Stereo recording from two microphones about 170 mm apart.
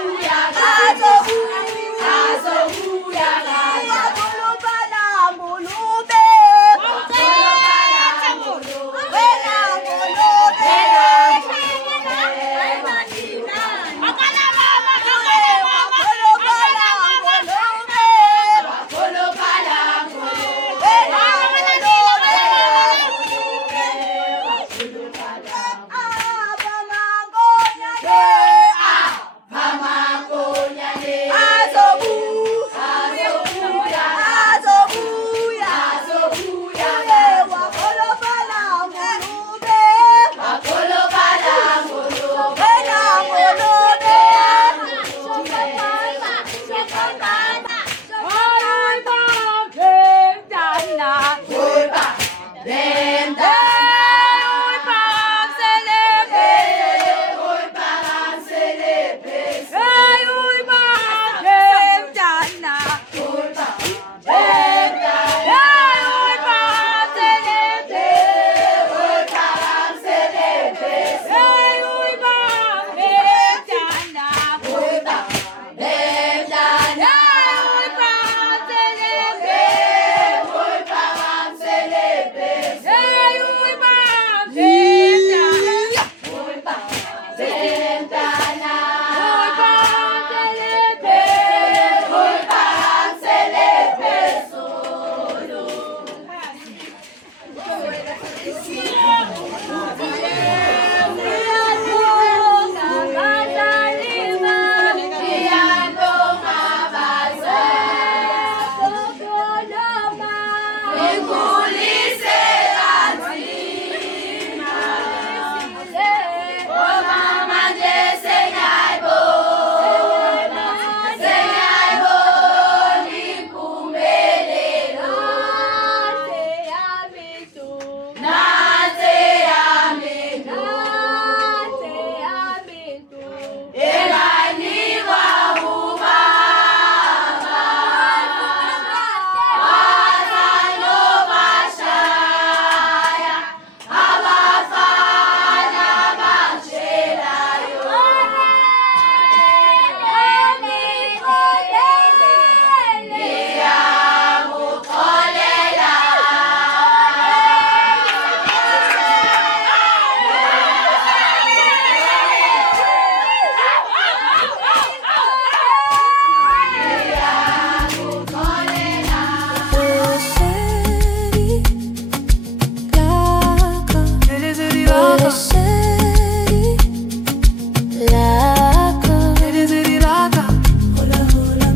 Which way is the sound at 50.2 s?
10° right (ahead or behind).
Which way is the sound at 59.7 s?
10° right (ahead or behind).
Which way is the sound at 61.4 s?
10° right (ahead or behind).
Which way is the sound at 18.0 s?
10° right (ahead or behind).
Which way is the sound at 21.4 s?
40° right (ahead or behind).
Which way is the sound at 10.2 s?
20° left (ahead or behind).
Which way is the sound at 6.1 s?
10° right (ahead or behind).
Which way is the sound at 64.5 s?
20° right (ahead or behind).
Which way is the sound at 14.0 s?
40° right (ahead or behind).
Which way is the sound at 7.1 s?
30° right (ahead or behind).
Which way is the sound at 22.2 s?
30° right (ahead or behind).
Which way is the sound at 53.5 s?
15° right (ahead or behind).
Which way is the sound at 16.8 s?
40° right (ahead or behind).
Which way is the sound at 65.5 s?
10° right (ahead or behind).